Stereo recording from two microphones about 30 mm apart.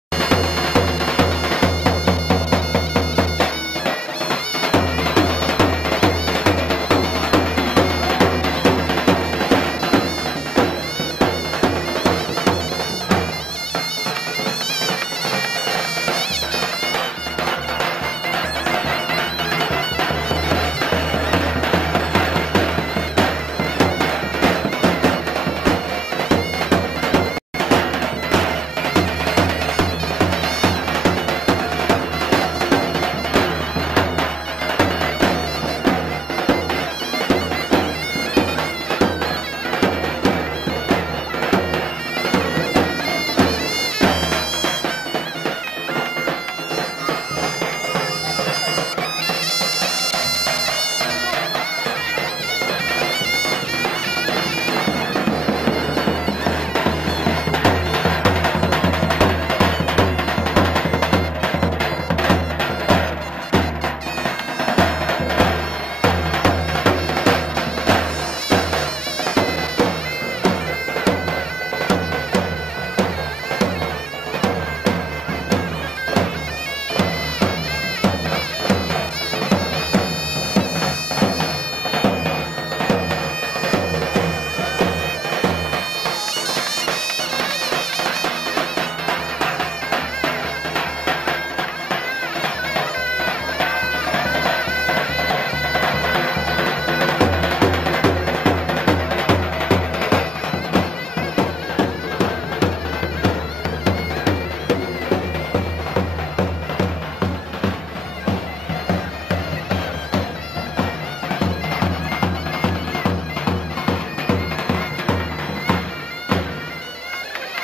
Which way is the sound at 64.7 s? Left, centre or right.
Left.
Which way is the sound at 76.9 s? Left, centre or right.
Left.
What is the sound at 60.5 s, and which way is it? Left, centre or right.
Music, left.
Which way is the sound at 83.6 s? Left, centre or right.
Left.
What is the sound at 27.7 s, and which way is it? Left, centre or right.
Music, centre.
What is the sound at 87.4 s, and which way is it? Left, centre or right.
Music, centre.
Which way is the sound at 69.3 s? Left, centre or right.
Left.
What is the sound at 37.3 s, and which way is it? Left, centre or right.
Bagpipes, left.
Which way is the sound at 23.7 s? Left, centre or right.
Centre.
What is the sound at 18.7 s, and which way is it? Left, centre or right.
Bagpipes, left.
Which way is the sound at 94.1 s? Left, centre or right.
Left.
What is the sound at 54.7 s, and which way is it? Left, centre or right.
Bagpipes, left.